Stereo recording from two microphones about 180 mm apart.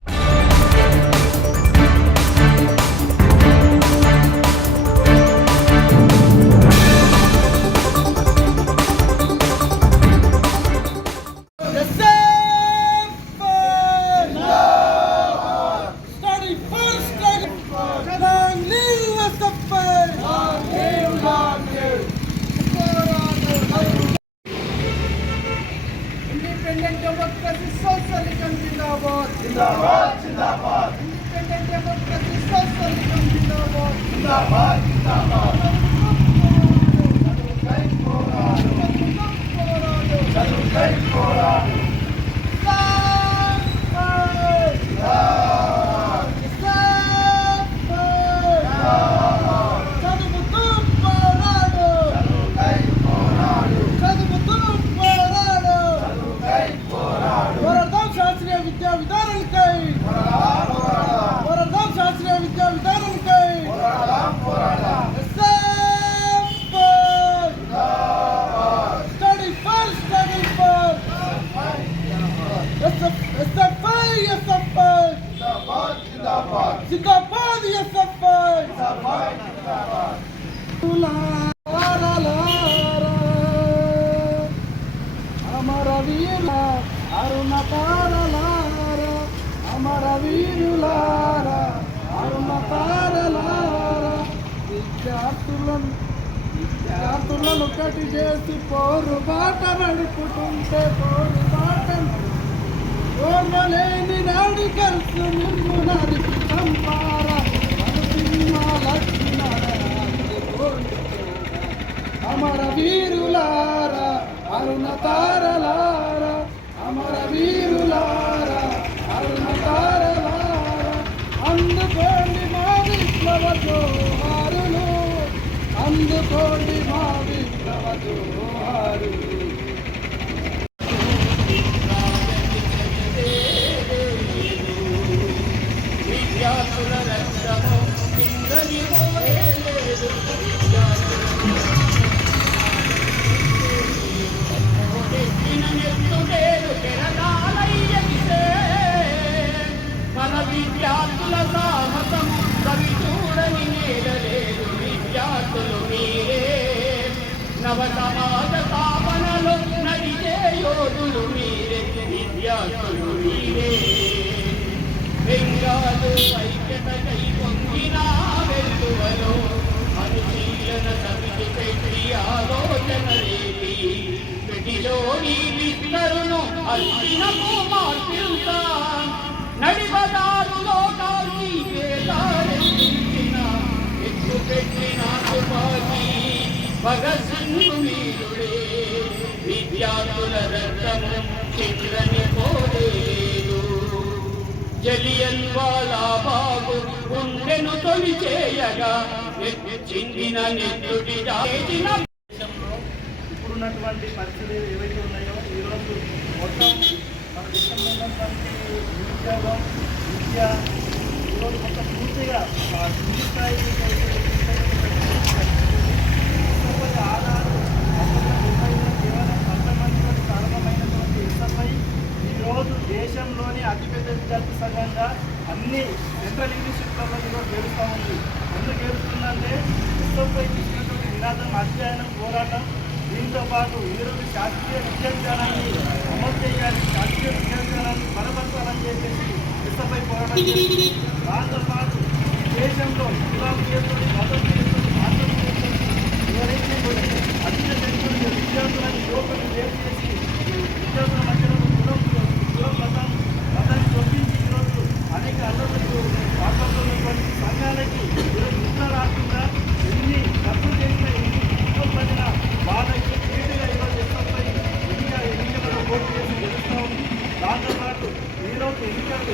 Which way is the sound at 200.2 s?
5° left (ahead or behind).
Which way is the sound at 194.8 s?
5° left (ahead or behind).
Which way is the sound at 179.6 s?
5° left (ahead or behind).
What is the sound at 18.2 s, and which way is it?
Child singing, 20° left (ahead or behind).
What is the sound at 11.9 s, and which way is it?
Music, 5° left (ahead or behind).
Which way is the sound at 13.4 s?
15° left (ahead or behind).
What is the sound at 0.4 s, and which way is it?
Music, centre (ahead or behind).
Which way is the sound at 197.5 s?
5° left (ahead or behind).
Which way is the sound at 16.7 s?
35° left (ahead or behind).